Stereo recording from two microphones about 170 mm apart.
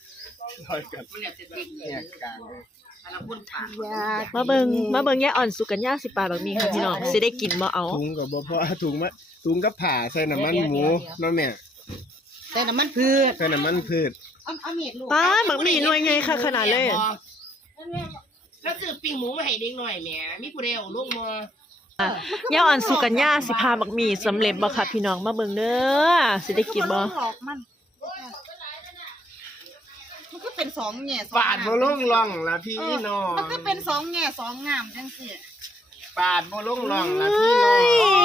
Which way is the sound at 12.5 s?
65° right (ahead or behind).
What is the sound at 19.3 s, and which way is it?
Speech, 45° left (ahead or behind).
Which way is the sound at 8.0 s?
60° left (ahead or behind).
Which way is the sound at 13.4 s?
65° left (ahead or behind).